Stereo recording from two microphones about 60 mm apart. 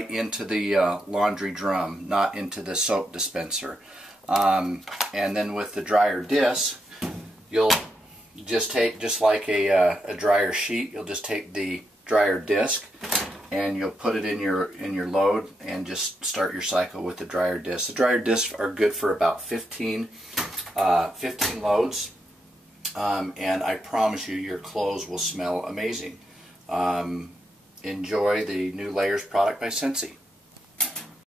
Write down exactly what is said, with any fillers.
into the uh, laundry drum, not into the soap dispenser. Um, and then with the dryer disc, you'll just take, just like a, uh, a dryer sheet, you'll just take the dryer disc and you'll put it in your in your load and just start your cycle with the dryer disc. The dryer discs are good for about fifteen, uh, fifteen loads, um, and I promise you your clothes will smell amazing. Um, enjoy the new Layers product by Scentsy.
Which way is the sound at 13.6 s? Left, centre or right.
Centre.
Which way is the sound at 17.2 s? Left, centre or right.
Centre.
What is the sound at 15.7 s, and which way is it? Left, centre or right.
Speech, centre.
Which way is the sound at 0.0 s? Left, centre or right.
Centre.